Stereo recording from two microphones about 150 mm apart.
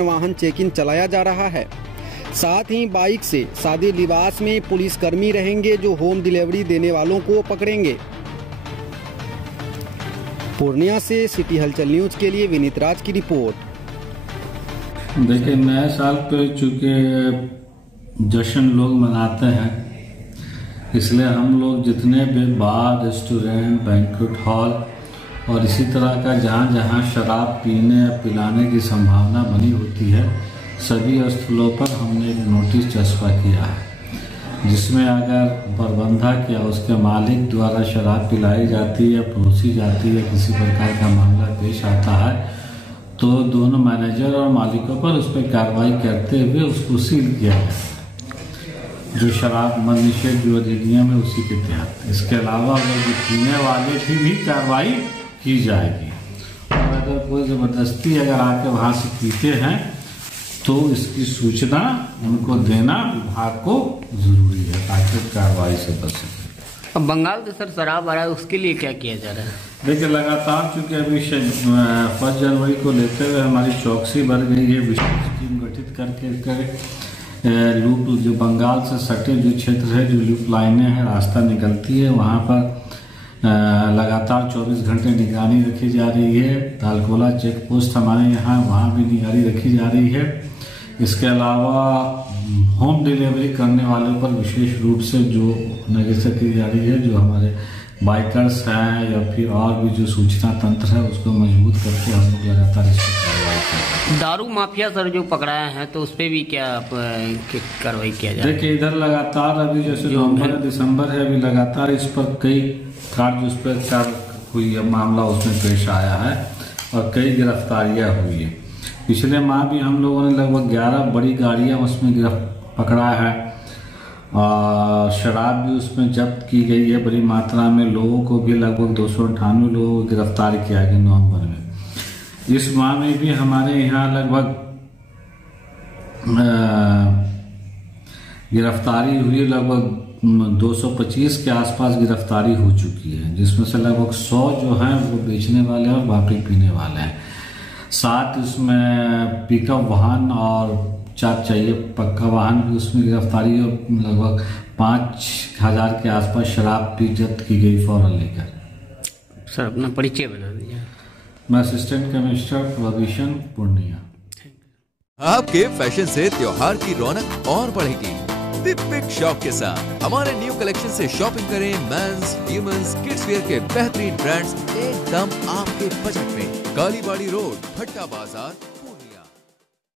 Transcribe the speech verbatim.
वाहन चेकिंग चलाया जा रहा है। साथ ही बाइक से सादे लिबास में पुलिसकर्मी रहेंगे जो होम डिलीवरी देने वालों को पकड़ेंगे। पूर्णिया से सिटी हलचल न्यूज के लिए विनीत राज की रिपोर्ट। देखिए, नए साल पे चूँकि जश्न लोग मनाते हैं, इसलिए हम लोग जितने भी बार, रेस्टोरेंट, बैंक्वेट हॉल और इसी तरह का जहाँ जहाँ शराब पीने पिलाने की संभावना बनी होती है, सभी स्थलों पर हमने एक नोटिस चस्पा किया है, जिसमें अगर प्रबंधक या उसके मालिक द्वारा शराब पिलाई जाती है, परोसी जाती है, किसी प्रकार का मामला पेश आता है, तो दोनों मैनेजर और मालिकों पर उस पर कार्रवाई करते हुए उसको सील किया गया, जो शराब मद निषेध जो अधिनियम है उसी के तहत। इसके अलावा अगर जो पीने वाले की भी कार्रवाई की जाएगी, और अगर कोई ज़बरदस्ती अगर आके वहाँ से पीते हैं तो इसकी सूचना उनको देना विभाग को जरूरी है, ताकि कार्रवाई से बच सके। अब बंगाल से सर शराब आ रहा है, उसके लिए क्या किया जा रहा है? देखिए, लगातार चूँकि अभी फर्स्ट जनवरी को लेते हुए हमारी चौकसी बढ़ गई है, विशेष टीम गठित करके कर लूप जो बंगाल से सटे जो क्षेत्र है, जो लूप लाइनें हैं, रास्ता निकलती है, वहाँ पर लगातार चौबीस घंटे निगरानी रखी जा रही है। तालकोला चेक पोस्ट हमारे यहाँ, वहाँ भी निगरानी रखी जा रही है। इसके अलावा होम डिलीवरी करने वालों पर विशेष रूप से जो नजर की जा रही है, जो हमारे बाइकर्स हैं या फिर और भी जो सूचना तंत्र है, उसको मजबूत करके हम लोग लगातार इस पर कार्रवाई कर रहे हैं। दारू माफिया सर जो पकड़ाया है, तो उस पर भी क्या कार्रवाई किया जाए? देखिए, इधर लगातार अभी जैसे नवंबर दिसंबर है, अभी लगातार इस पर कई कार्य उस पर कार्य हुई है, मामला उसमें पेश आया है और कई गिरफ्तारियाँ हुई है। पिछले माह भी हम लोगों ने लगभग ग्यारह बड़ी गाड़ियाँ उसमें गिरफ्त पकड़ा है, और शराब भी उसमें जब्त की गई है बड़ी मात्रा में। लोगों को भी लगभग दो सौ अट्ठानवे लोगों को गिरफ्तार किया गया नवंबर में। इस माह में भी हमारे यहाँ लगभग गिरफ्तारी हुई, लगभग दो सौ पच्चीस के आसपास गिरफ्तारी हो चुकी है, जिसमें से लगभग सौ जो हैं वो बेचने वाले और बाकी पीने वाले हैं। साथ उसमें पिकअप वाहन और चार चाहिए पक्का वाहन भी उसमें गिरफ्तारी, और लगभग पाँच हजार के आसपास शराब भी जब्त की गई फौरन लेकर। सर अपना परिचय बता दीजिए। मैं असिस्टेंट कमिश्नर प्रोविजन पूर्णिया। आपके फैशन से त्योहार की रौनक और बढ़ेगी। दिव्य शॉप के साथ हमारे न्यू कलेक्शन से शॉपिंग करें। मेंस, वुमेन्स, किड्स वेयर के बेहतरीन ब्रांड्स एकदम आपके बजट में। कालीबाड़ी रोड, भट्टा बाजार।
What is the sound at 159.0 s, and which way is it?
Camera, 10° left (ahead or behind).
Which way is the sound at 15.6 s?
5° right (ahead or behind).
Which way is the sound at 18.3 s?
Centre (ahead or behind).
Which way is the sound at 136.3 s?
Centre (ahead or behind).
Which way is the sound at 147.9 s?
Centre (ahead or behind).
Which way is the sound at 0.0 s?
70° right (ahead or behind).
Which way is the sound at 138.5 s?
Centre (ahead or behind).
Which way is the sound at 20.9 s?
5° right (ahead or behind).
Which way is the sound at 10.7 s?
75° right (ahead or behind).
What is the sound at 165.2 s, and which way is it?
Speech, centre (ahead or behind).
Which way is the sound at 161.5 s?
Centre (ahead or behind).